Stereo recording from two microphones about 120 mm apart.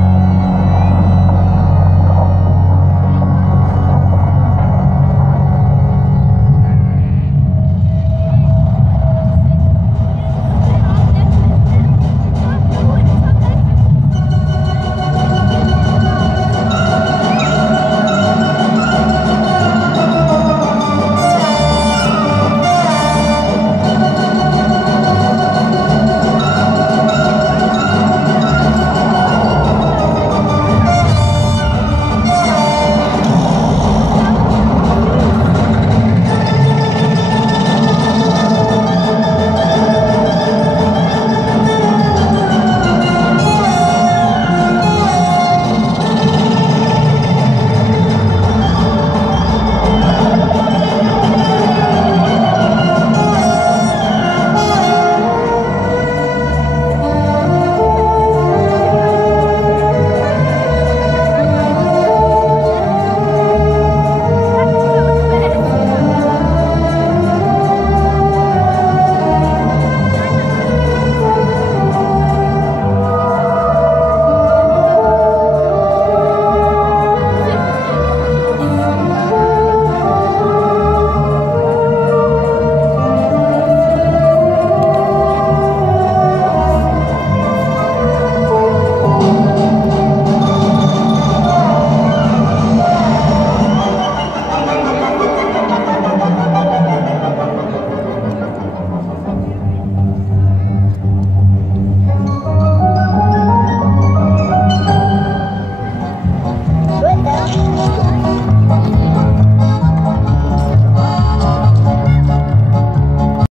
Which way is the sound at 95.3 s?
Centre (ahead or behind).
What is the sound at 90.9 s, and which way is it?
Music, centre (ahead or behind).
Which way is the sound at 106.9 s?
Centre (ahead or behind).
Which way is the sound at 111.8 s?
Centre (ahead or behind).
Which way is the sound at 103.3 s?
25° left (ahead or behind).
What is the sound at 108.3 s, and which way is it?
Music, 25° right (ahead or behind).